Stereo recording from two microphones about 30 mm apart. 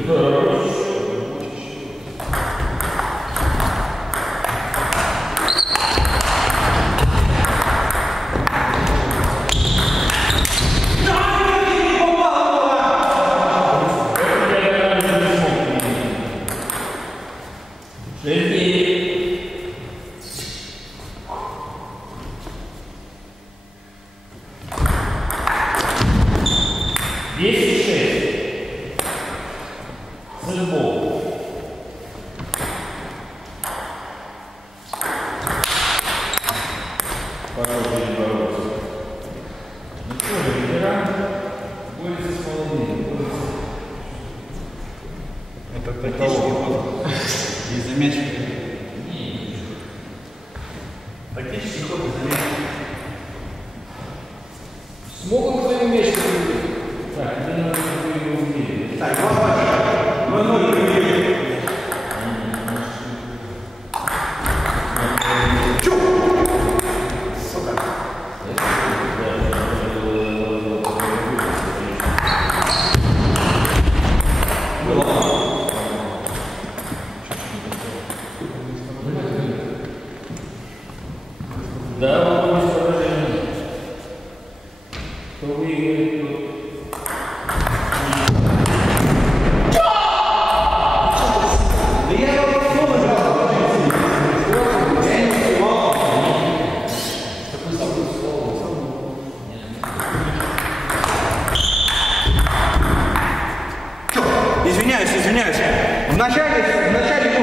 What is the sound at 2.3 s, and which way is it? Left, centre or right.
Ping, centre.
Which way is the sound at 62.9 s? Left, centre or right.
Centre.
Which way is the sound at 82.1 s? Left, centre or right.
Centre.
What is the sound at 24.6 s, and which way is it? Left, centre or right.
Ping, centre.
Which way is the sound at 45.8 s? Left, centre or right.
Centre.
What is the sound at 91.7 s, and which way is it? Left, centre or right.
Chant, centre.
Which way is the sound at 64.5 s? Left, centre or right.
Centre.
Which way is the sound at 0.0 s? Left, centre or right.
Centre.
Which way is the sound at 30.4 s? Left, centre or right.
Centre.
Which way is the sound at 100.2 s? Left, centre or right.
Centre.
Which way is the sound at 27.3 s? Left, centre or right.
Centre.